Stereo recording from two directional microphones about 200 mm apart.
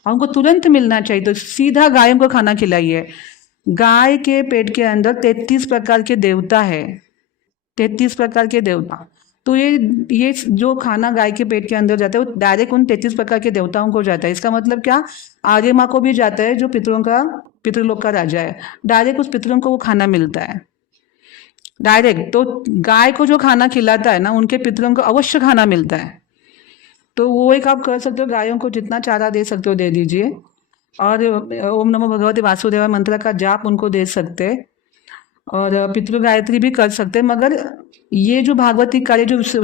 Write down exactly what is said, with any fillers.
हमको तुरंत मिलना चाहिए, तो सीधा गायों को खाना खिलाइए। गाय के पेट के अंदर तैतीस प्रकार के देवता है, तैतीस प्रकार के देवता। तो ये ये जो खाना गाय के पेट के अंदर जाता है वो डायरेक्ट उन तैतीस प्रकार के देवताओं को जाता है। इसका मतलब क्या, आर्य माँ को भी जाता है जो पितरों का पितृलोक का राजा है, डायरेक्ट उस पितरों को वो खाना मिलता है डायरेक्ट। तो गाय को जो खाना खिलाता है ना, उनके पितरों को अवश्य खाना मिलता है। तो वो एक आप कर सकते हो, गायों को जितना चारा दे सकते हो दे दीजिए, और ओम नमो भगवते वासुदेवाय मंत्र का जाप उनको दे सकते हैं, और पितृ गायत्री भी कर सकते हैं। मगर ये जो भागवती कार्य जो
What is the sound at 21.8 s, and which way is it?
Speech, 50° left (ahead or behind).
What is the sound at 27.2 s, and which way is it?
Speech, 40° left (ahead or behind).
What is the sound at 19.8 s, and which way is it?
Speech, 50° left (ahead or behind).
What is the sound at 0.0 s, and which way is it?
A woman's voice, 40° left (ahead or behind).